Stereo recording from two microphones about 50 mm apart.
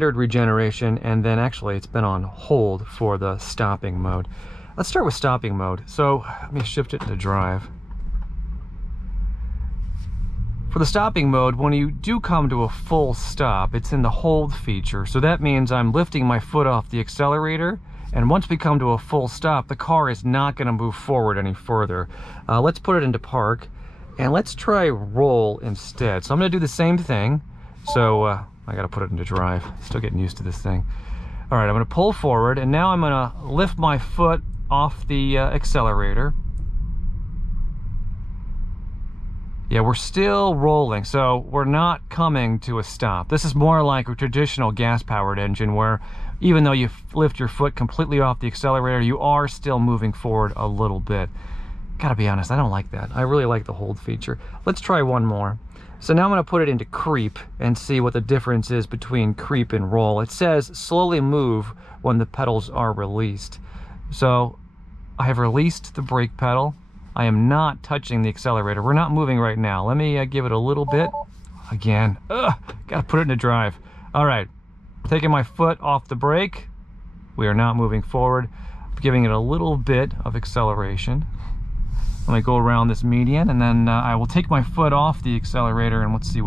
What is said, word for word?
third regeneration, and then actually it's been on hold for the stopping mode. Let's start with stopping mode. So let me shift it to drive. For the stopping mode, when you do come to a full stop, it's in the hold feature. So that means I'm lifting my foot off the accelerator, and once we come to a full stop, the car is not going to move forward any further. Uh, let's put it into park, and let's try roll instead. So I'm going to do the same thing. So uh, I got to put it into drive. Still getting used to this thing. All right, I'm going to pull forward, and now I'm going to lift my foot off the uh, accelerator. Yeah, we're still rolling, so we're not coming to a stop. This is more like a traditional gas-powered engine where even though you lift your foot completely off the accelerator, you are still moving forward a little bit. Gotta be honest, I don't like that. I really like the hold feature. Let's try one more. So now I'm gonna put it into creep and see what the difference is between creep and roll. It says slowly move when the pedals are released. So I have released the brake pedal. I am not touching the accelerator. We're not moving right now. Let me uh, give it a little bit. Again, ugh, gotta put it into drive. All right, taking my foot off the brake. We are not moving forward. Giving it a little bit of acceleration. Let me go around this median, and then uh, I will take my foot off the accelerator, and let's see what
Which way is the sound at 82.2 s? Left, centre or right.
Centre.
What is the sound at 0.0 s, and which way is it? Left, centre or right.
Speech, centre.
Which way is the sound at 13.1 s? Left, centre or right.
Centre.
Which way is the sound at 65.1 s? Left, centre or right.
Centre.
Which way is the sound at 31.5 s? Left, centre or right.
Centre.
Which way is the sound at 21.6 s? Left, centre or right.
Centre.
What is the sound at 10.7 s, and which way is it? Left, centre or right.
Speech, centre.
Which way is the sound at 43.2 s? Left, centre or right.
Centre.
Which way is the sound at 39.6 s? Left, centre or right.
Centre.